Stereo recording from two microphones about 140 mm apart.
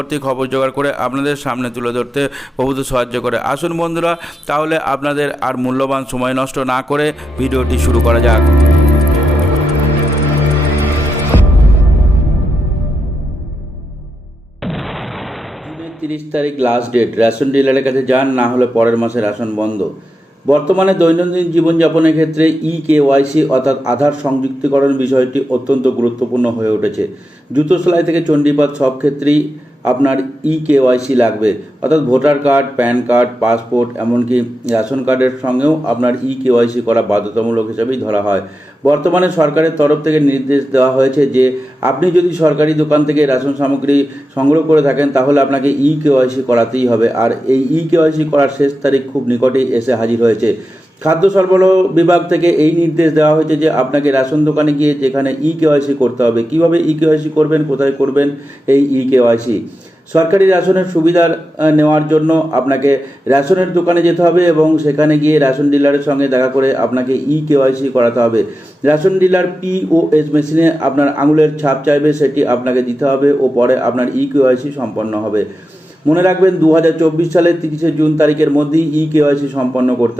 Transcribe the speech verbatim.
খবর জোগাড় করে আপনাদের সামনে তুলে ধরতে প্রভূত সাহায্য করে। আসুন বন্ধুরা, তাহলে আপনাদের আর মূল্যবান সময় নষ্ট না করে ভিডিওটি শুরু করা যাক। তিরিশ তারিখ লাস্ট ডেট। রেশন ডিলারের কাছে যান, না হলে পরের মাসে রেশন বন্ধ। বর্তমানে দৈনন্দিন জীবনযাপনের ক্ষেত্রে ই কেওয়াইসি অর্থাৎ আধার সংযুক্তিকরণ বিষয়টি অত্যন্ত গুরুত্বপূর্ণ হয়ে উঠেছে। জুতো সেলাই থেকে চণ্ডীপাঠ সব ক্ষেত্রেই আপনার ই কেওয়াইসি লাগবে, অর্থাৎ voter card, pan card, passport, এমনকি রেশন কার্ডের সঙ্গেও আপনার ই কেওয়াইসি করা বাধ্যতামূলক হিসাবেই ধরা হয়। বর্তমানে সরকারের তরফ থেকে নির্দেশ দেওয়া হয়েছে যে আপনি যদি সরকারি দোকান থেকে রেশন সামগ্রী সংগ্রহ করে থাকেন তাহলে আপনাকে ই কেওয়াইসি করাতেই হবে। আর এই ই কেওয়াইসি করার শেষ তারিখ খুব নিকটেই এসে হাজির হয়েছে। খাদ্য সরবরাহ বিভাগ থেকে এই নির্দেশ দেওয়া হয়েছে যে আপনাকে রেশন দোকানে গিয়ে যেখানে ই কেওয়াইসি করতে হবে। কিভাবে ই কেওয়াইসি করবেন, কোথায় করবেন এই ই কেওয়াইসি? সরকারি রেশনের সুবিধা নেওয়ার জন্য আপনাকে রেশনের দোকানে যেতে হবে এবং সেখানে গিয়ে রেশন ডিলারের সঙ্গে দেখা করে আপনাকে ই কেওয়াইসি করাতে হবে। রেশন ডিলার পিওএস মেশিনে আপনার আঙুলের ছাপ চাইবে, সেটি আপনাকে দিতে হবে ও পরে আপনার ই কেওয়াইসি সম্পন্ন হবে। মনে রাখবেন, দু হাজার চব্বিশ সালের তিরিশে জুন তারিখের মধ্যেই ই কেওয়াইসি সম্পন্ন করতে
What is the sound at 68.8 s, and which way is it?
A man's voice, 15° right (ahead or behind).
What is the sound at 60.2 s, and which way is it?
A man's voice, 15° right (ahead or behind).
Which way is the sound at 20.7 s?
10° right (ahead or behind).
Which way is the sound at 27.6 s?
10° right (ahead or behind).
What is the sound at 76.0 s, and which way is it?
A man's voice, 20° right (ahead or behind).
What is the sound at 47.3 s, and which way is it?
A man's voice, 10° right (ahead or behind).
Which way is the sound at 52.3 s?
10° right (ahead or behind).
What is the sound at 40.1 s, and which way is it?
A man's voice, 10° right (ahead or behind).